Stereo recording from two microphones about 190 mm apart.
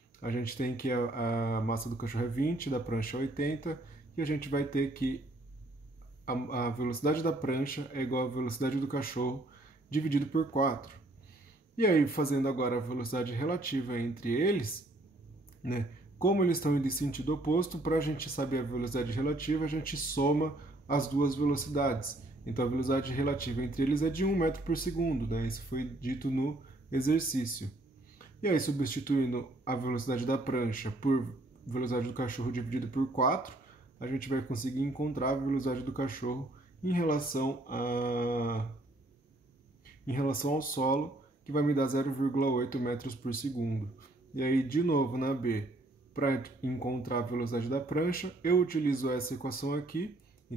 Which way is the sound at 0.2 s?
50° left (ahead or behind).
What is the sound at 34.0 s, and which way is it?
Speech, 45° left (ahead or behind).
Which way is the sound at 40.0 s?
50° left (ahead or behind).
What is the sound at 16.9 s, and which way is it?
Speech, 50° left (ahead or behind).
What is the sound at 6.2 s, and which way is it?
Speech, 50° left (ahead or behind).